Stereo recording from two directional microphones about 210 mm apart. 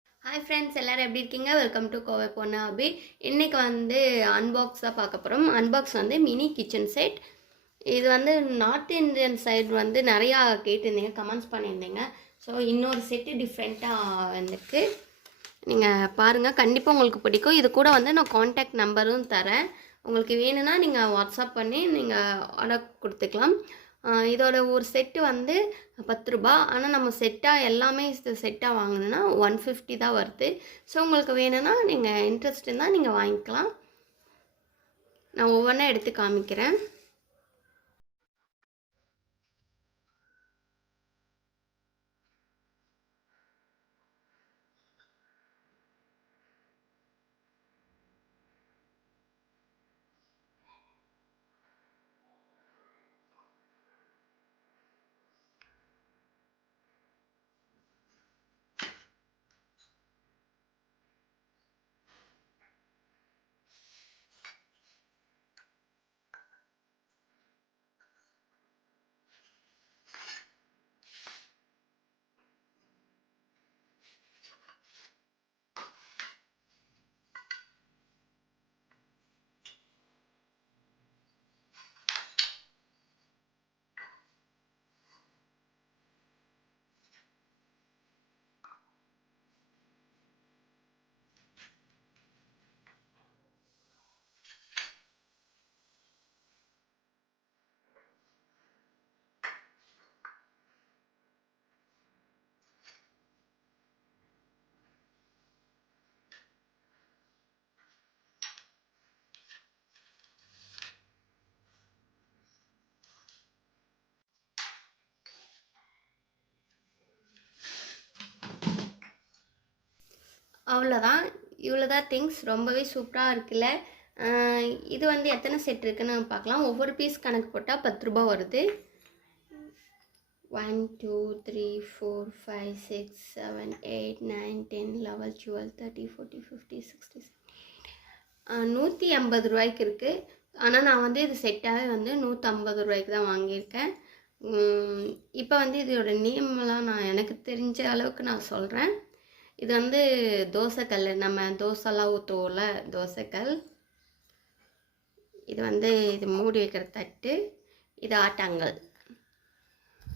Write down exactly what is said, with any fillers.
Hi friends, எல்லோரும் எப்படி இருக்கீங்க? வெல்கம் டு கோவை பொண்ணு அபி. இன்றைக்கி வந்து அன்பாக்ஸ் தான் பார்க்க போகிறோம். அன்பாக்ஸ் வந்து மினி கிச்சன் செட். இது வந்து நார்த் இந்தியன் சைடு வந்து நிறையா கேட்டிருந்தீங்க, கமெண்ட்ஸ் பண்ணியிருந்தீங்க. ஸோ இன்னொரு செட்டு டிஃப்ரெண்ட்டாக வந்திருக்கு. நீங்கள் பாருங்கள், கண்டிப்பாக உங்களுக்கு பிடிக்கும். இது கூட வந்து நான் காண்டாக்ட் நம்பரும் தரேன். உங்களுக்கு வேணும்னா நீங்கள் வாட்ஸ்அப் பண்ணி நீங்கள் ஆர்டர் கொடுத்துக்கலாம். இதோட ஒரு செட்டு வந்து பத்து ரூபா. ஆனால் நம்ம செட்டாக எல்லாமே செட்டாக வாங்கினோன்னா ஒன் ஃபிஃப்டி தான் வருது. ஸோ உங்களுக்கு வேணும்னா நீங்கள் இன்ட்ரெஸ்ட் இருந்தால் நீங்கள் வாங்கிக்கலாம். நான் ஒவ்வொன்றா எடுத்து காமிக்கிறேன். அவ்வளோதான், இவ்வளோதான் திங்ஸ். ரொம்பவே சூப்பராக இருக்குல்ல. இது வந்து எத்தனை செட் இருக்குன்னு பார்க்கலாம். ஒவ்வொரு பீஸ் கணக்கு போட்டால் பத்து ரூபா வருது. One two three four five six seven eight nine ten level twelve thirty forty fifty sixty நூற்றி ஐம்பது ரூபாய்க்கு இருக்குது. ஆனால் நான் வந்து இது செட்டாகவே வந்து நூற்றம்பது ரூபாய்க்கு தான் வாங்கியிருக்கேன். இப்போ வந்து இதோட நேம்லாம் நான் எனக்கு தெரிஞ்ச அளவுக்கு நான் சொல்கிறேன். இது வந்து தோசைக்கல், நம்ம தோசைலாம் ஊற்றுவோம்ல, தோசைக்கல். இது வந்து இது மூடி வைக்கிற தட்டு. இது ஆட்டாங்கல்.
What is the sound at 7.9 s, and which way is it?
A woman's voice, 40° right (ahead or behind).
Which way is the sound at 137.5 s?
40° right (ahead or behind).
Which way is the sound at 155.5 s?
45° right (ahead or behind).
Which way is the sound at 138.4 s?
40° right (ahead or behind).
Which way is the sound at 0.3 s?
45° right (ahead or behind).